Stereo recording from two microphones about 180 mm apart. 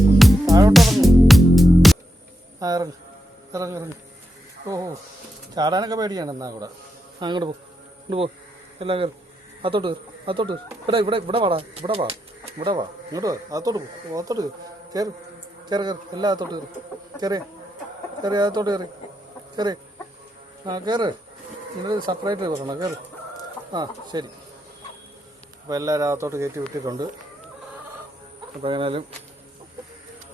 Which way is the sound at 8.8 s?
30° right (ahead or behind).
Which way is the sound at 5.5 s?
20° right (ahead or behind).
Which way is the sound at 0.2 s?
Centre (ahead or behind).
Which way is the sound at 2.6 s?
20° right (ahead or behind).